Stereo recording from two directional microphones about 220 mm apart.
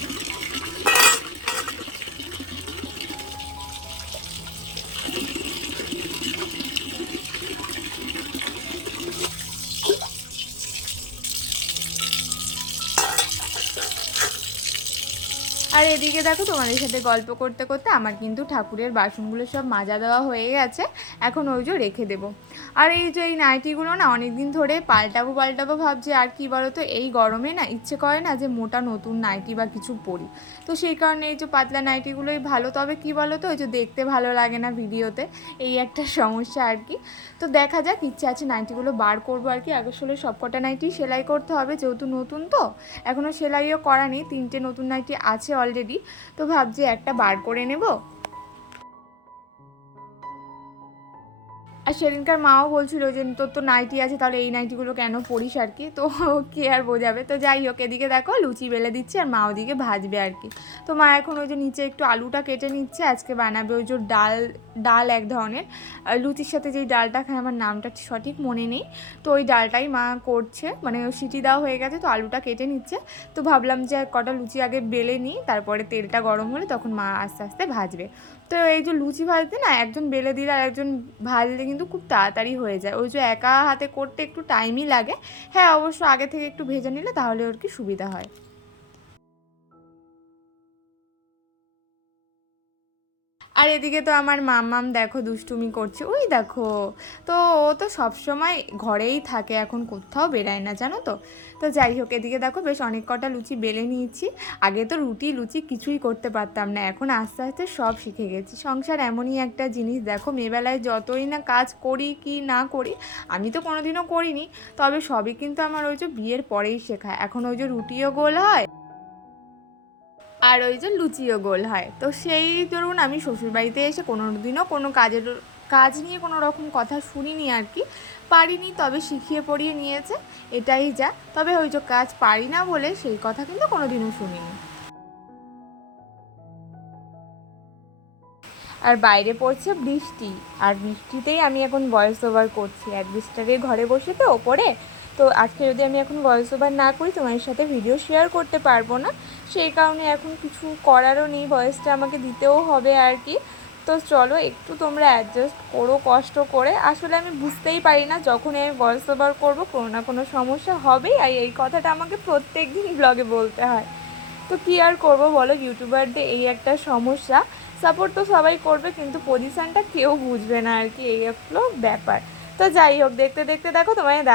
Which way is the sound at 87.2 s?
15° left (ahead or behind).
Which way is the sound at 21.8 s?
10° left (ahead or behind).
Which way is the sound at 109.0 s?
10° left (ahead or behind).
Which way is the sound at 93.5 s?
20° left (ahead or behind).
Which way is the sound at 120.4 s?
15° left (ahead or behind).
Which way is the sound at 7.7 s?
30° right (ahead or behind).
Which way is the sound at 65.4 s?
10° left (ahead or behind).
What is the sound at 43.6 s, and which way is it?
A woman's voice, 15° left (ahead or behind).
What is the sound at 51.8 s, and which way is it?
A woman's voice, 20° left (ahead or behind).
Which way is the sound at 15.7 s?
20° left (ahead or behind).